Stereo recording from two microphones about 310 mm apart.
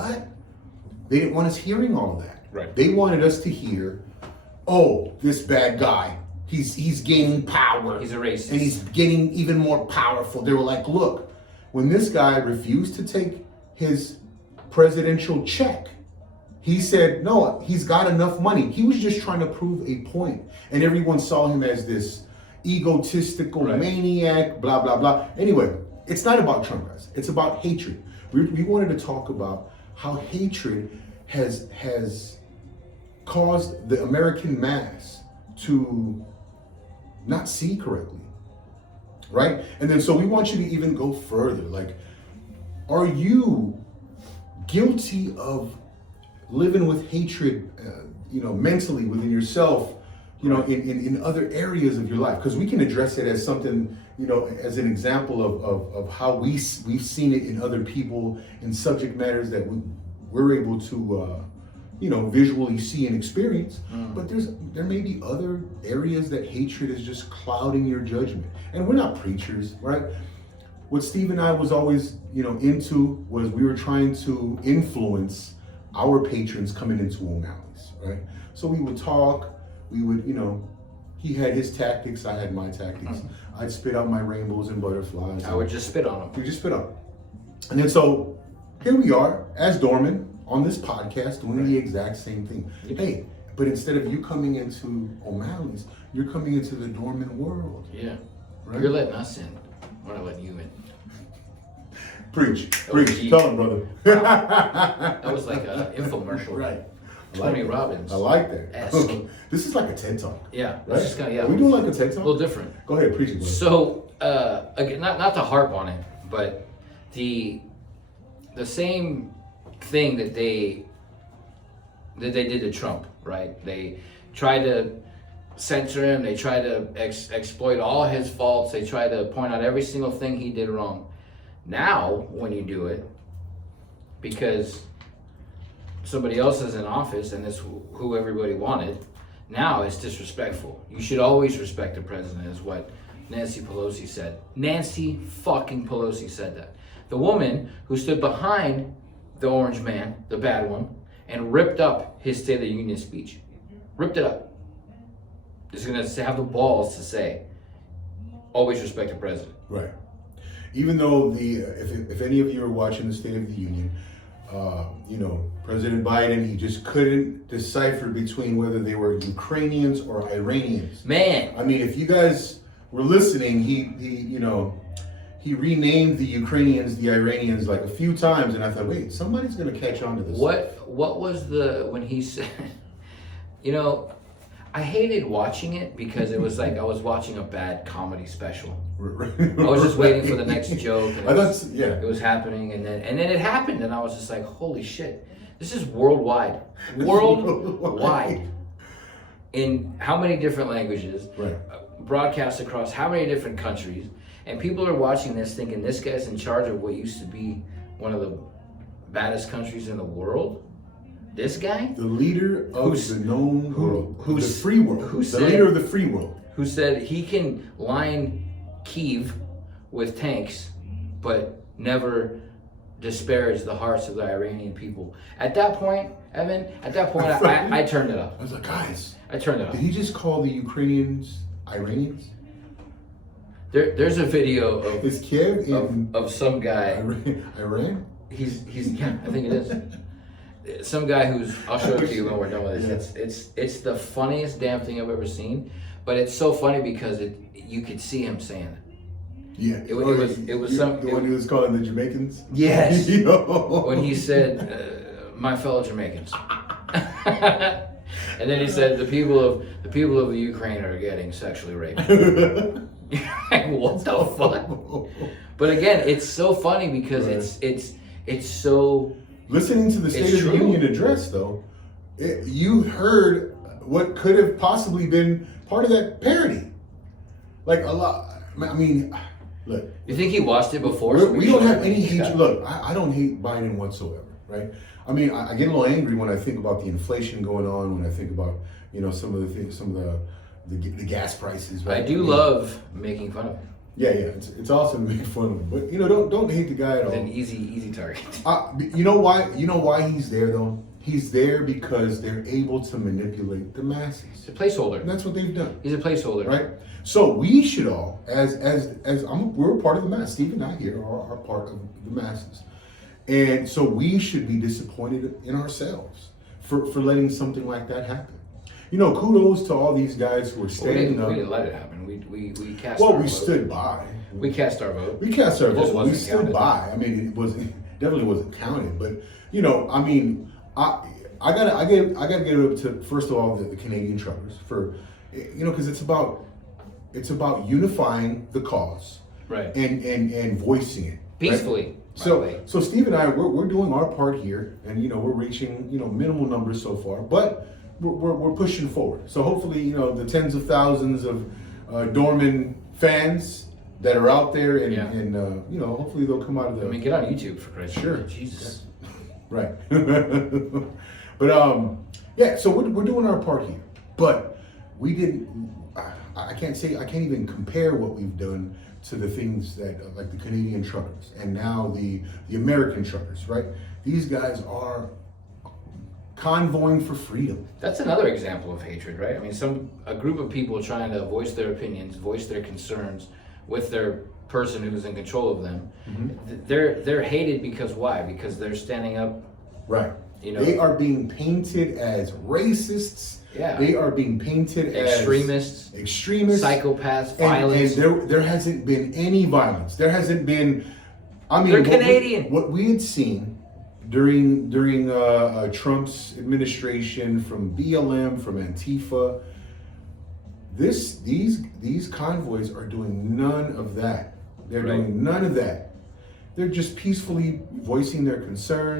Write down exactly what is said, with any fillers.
But they didn't want us hearing all of that. Right. They wanted us to hear, oh, this bad guy, he's he's gaining power. He's a racist. And he's getting even more powerful. They were like, look, when this guy refused to take his presidential check, he said, no, he's got enough money. He was just trying to prove a point. And everyone saw him as this egotistical right. maniac, blah, blah, blah. Anyway, it's not about Trump, guys. It's about hatred. We, we wanted to talk about how hatred has has caused the American mass to not see correctly, right? And then so we want you to even go further. Like, are you guilty of living with hatred, uh, you know, mentally within yourself, you know, in, in, in other areas of your life? Because we can address it as something, you know, as an example of, of, of how we, we've seen it in other people, in subject matters that we, we're able to, uh, you know, visually see and experience. Mm. But there's there may be other areas that hatred is just clouding your judgment. And we're not preachers, right? What Steve and I was always, you know, into was we were trying to influence our patrons coming into O'Malley's, right? So we would talk, we would, you know, he had his tactics, I had my tactics. Mm-hmm. I'd spit out my rainbows and butterflies. I would just spit on them. You just spit on them. And then so here we are as Dorman on this podcast doing right. the exact same thing. Yep. Hey, but instead of you coming into O'Malley's, you're coming into the Dorman world. Yeah. Right? You're letting us in. We're not letting you in. Preach, preach, tell him, brother. Wow. That was like an infomercial. Right. Tony like Robbins. I like that. This is like a TED Talk. Yeah. Right? This is kind of, yeah. Are we doing like a TED Talk? A little different. Go ahead, preach it, brother. So, uh, again, not, not to harp on it, but the the same thing that they that they did to Trump, right? They tried to censor him. They tried to ex- exploit all his faults. They tried to point out every single thing he did wrong. Now, when you do it, because somebody else is in office and it's who everybody wanted, now it's disrespectful. You should always respect the president, is what Nancy Pelosi said. Nancy fucking Pelosi said that. The woman who stood behind the orange man, the bad one, and ripped up his State of the Union speech. Ripped it up. Is going to have the balls to say, always respect the president. Right. Even though the, if, if any of you are watching the State of the Union, uh, you know, President Biden, he just couldn't decipher between whether they were Ukrainians or Iranians. Man. I mean, if you guys were listening, he, he you know, he renamed the Ukrainians the Iranians like a few times, and I thought, wait, somebody's going to catch on to this. What, stuff. What was the, when he said, you know, I hated watching it because it was like I was watching a bad comedy special. I was just waiting for the next joke. And it, was, yeah. it was happening, and then and then it happened, and I was just like, "Holy shit! This is worldwide, worldwide, in how many different languages, right. uh, broadcast across how many different countries, and people are watching this, thinking this guy's in charge of what used to be one of the baddest countries in the world." This guy? The leader of who's, the known who, world. Who's, the free world. Who the said, leader of the free world. Who said he can line Kyiv with tanks, but never disparage the hearts of the Iranian people. At that point, Evan, at that point, I, I, I turned it up. I was like, guys, I turned it up. Did he just call the Ukrainians Iranians? There, there's a video of this kid in of, of some guy. Iran? Iran? He's he's yeah, I think it is. Some guy who's, I'll show it to you when we're done with this. Yeah. It's it's it's the funniest damn thing I've ever seen. But it's so funny because it you could see him saying it. Yeah, it, oh, it was it was you, some the one who was calling the Jamaicans. Yes, when he said, uh, "My fellow Jamaicans," and then he said, "The people of the people of the Ukraine are getting sexually raped." What the fuck? But again, it's so funny because right. it's it's it's so. Listening to the State of the Union address, though, it, you heard what could have possibly been part of that parody. Like a lot. I mean. Look, you think he watched it before? So we, we don't have any hatred. Look, I, I don't hate Biden whatsoever, right? I mean, I, I get a little angry when I think about the inflation going on. When I think about, you know, some of the things, some of the the, the gas prices. Right? I do you love know. making fun of him. Yeah, yeah, it's it's awesome to make fun of him, but you know, don't don't hate the guy at all. He's an easy easy target. Uh, you know why? You know why he's there though? He's there because they're able to manipulate the masses. He's a placeholder. And that's what they've done. He's a placeholder, right? So we should all, as as as I'm, we're a part of the mass. Steve and I here are, are part of the masses, and so we should be disappointed in ourselves for, for letting something like that happen. You know, kudos to all these guys who are standing well, we up. We didn't let it happen. We we we cast. Well, our we vote. stood by. We cast our vote. We cast our it vote. We stood counted. by. I mean, it wasn't definitely wasn't counted, but you know, I mean, I I gotta I get I gotta get it up to first of all the, the Canadian truckers for, you know, because it's about. It's about unifying the cause, right? And and, and voicing it peacefully. Right? So so Steve and I we're we're doing our part here, and you know we're reaching you know minimal numbers so far, but we're we're, we're pushing forward. So hopefully you know the tens of thousands of uh, Dorman fans that are out there, and yeah. and uh, you know hopefully they'll come out of the. I mean, get on YouTube for Christ's sake. Sure, Jesus. Right. But um, yeah. So we're we're doing our part here, but we didn't. I can't say, I can't even compare what we've done to the things that, uh, like the Canadian truckers and now the, the American truckers, right? These guys are convoying for freedom. That's another example of hatred, right? I mean, some a group of people trying to voice their opinions, voice their concerns with their person who's in control of them. Mm-hmm. They're they're hated because why? Because they're standing up. Right. You know, they are being painted as racists. Yeah. They are being painted extremists, as extremists, psychopaths, violence. And, and there, there hasn't been any violence. There hasn't been. I mean, they're what Canadian. We, what we had seen during during uh, uh, Trump's administration, from B L M, from Antifa, this these these convoys are doing none of that. They're right. doing none of that. They're just peacefully voicing their concerns.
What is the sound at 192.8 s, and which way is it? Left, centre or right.
A man's voice, centre.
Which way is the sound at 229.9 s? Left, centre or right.
Centre.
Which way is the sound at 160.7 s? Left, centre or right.
Centre.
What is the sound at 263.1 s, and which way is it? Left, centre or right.
Speech, centre.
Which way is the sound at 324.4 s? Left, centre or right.
Centre.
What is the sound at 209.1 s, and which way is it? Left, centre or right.
A man's voice, centre.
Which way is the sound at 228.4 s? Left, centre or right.
Centre.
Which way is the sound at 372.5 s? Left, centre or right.
Centre.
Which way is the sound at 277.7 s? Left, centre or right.
Centre.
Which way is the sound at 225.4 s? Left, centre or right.
Centre.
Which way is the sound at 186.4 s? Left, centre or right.
Centre.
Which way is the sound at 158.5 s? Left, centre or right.
Centre.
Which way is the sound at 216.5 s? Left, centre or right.
Centre.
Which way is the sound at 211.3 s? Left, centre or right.
Centre.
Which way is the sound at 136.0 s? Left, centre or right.
Centre.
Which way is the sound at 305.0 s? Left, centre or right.
Centre.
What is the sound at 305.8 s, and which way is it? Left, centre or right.
Speech, centre.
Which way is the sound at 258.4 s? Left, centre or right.
Centre.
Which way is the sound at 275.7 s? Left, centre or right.
Centre.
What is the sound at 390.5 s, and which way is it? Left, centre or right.
A man's voice, centre.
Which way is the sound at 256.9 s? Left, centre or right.
Centre.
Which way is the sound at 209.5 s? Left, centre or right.
Centre.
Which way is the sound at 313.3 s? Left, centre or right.
Centre.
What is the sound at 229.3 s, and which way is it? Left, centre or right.
Speech, centre.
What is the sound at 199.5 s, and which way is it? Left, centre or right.
A man's voice, centre.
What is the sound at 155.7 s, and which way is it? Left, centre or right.
Speech, centre.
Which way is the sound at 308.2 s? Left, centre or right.
Centre.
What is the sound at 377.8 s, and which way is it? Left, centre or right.
Speech, centre.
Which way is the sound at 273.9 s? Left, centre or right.
Centre.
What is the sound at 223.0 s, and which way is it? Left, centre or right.
Speech, centre.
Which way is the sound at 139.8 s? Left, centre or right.
Centre.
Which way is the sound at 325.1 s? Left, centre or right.
Centre.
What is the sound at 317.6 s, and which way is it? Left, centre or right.
A man's voice, centre.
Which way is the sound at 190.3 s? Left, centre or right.
Centre.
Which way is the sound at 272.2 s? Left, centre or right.
Centre.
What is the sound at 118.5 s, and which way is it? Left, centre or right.
A man's voice, centre.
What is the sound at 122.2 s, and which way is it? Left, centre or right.
A man's voice, centre.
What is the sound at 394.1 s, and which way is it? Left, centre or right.
A man's voice, centre.